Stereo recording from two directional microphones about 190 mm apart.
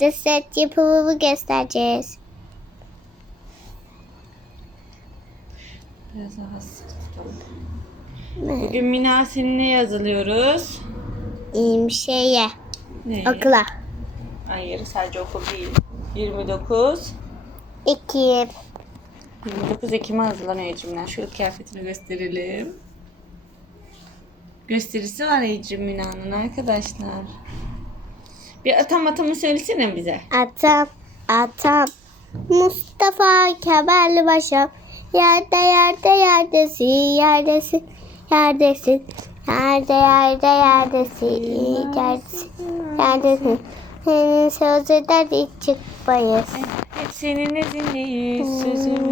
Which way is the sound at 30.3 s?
15° right (ahead or behind).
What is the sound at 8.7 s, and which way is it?
Speech, 40° right (ahead or behind).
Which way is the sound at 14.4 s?
35° right (ahead or behind).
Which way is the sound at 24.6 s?
45° right (ahead or behind).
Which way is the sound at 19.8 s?
35° right (ahead or behind).